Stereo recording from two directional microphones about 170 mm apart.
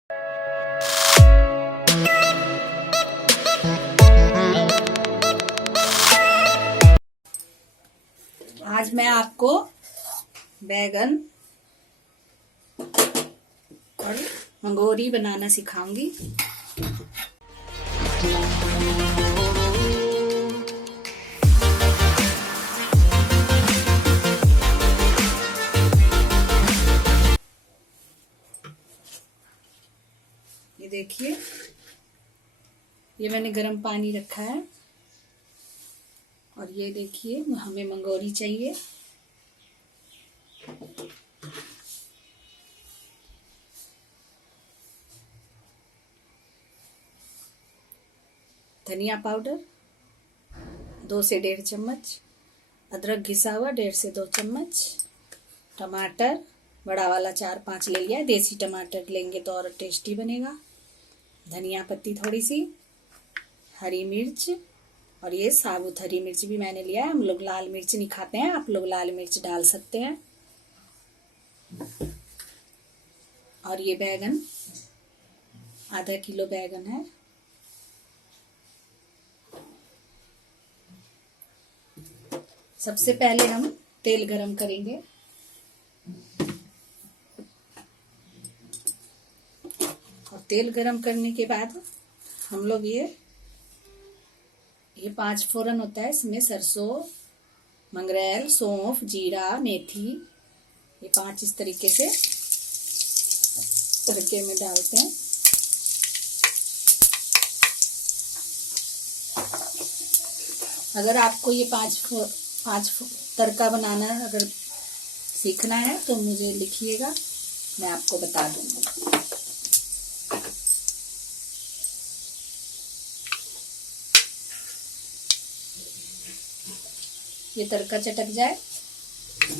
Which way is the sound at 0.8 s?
Centre (ahead or behind).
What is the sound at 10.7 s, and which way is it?
A woman's voice, 35° right (ahead or behind).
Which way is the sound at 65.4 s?
35° right (ahead or behind).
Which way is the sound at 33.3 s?
35° right (ahead or behind).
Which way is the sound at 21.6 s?
Centre (ahead or behind).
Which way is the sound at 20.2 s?
Centre (ahead or behind).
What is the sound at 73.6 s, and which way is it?
Speech, 30° right (ahead or behind).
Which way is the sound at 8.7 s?
35° right (ahead or behind).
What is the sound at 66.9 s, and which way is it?
Speech, 35° right (ahead or behind).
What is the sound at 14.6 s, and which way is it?
A woman's voice, 40° right (ahead or behind).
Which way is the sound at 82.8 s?
25° right (ahead or behind).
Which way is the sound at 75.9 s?
30° right (ahead or behind).